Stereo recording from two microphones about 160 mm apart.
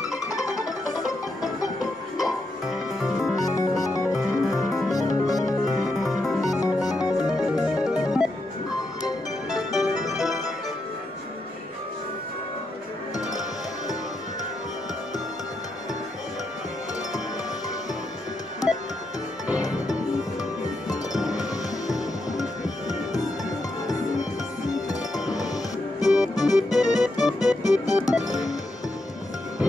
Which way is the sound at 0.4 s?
5° right (ahead or behind).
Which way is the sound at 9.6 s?
Centre (ahead or behind).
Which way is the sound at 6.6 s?
20° left (ahead or behind).